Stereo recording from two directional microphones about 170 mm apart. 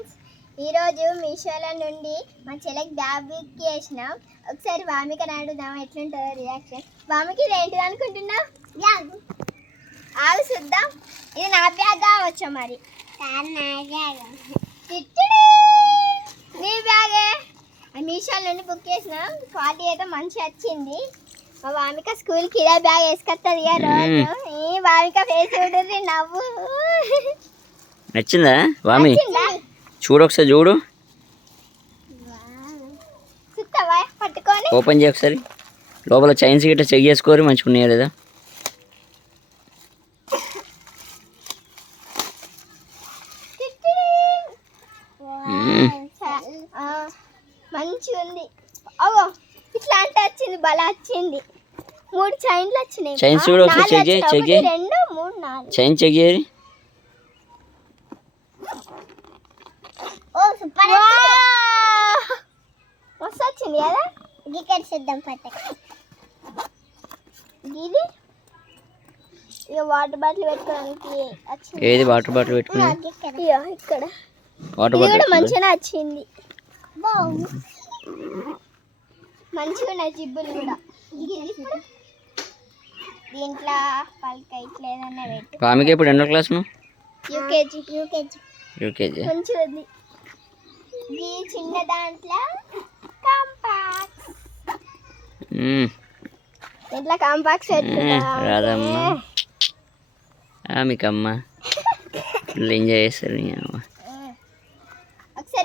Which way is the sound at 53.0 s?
5° left (ahead or behind).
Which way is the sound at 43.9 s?
20° right (ahead or behind).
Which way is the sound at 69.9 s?
15° right (ahead or behind).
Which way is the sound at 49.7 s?
15° right (ahead or behind).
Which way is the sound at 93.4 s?
20° right (ahead or behind).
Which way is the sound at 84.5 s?
20° right (ahead or behind).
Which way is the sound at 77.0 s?
45° right (ahead or behind).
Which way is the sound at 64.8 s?
25° right (ahead or behind).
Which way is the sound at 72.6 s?
50° right (ahead or behind).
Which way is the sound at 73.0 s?
30° right (ahead or behind).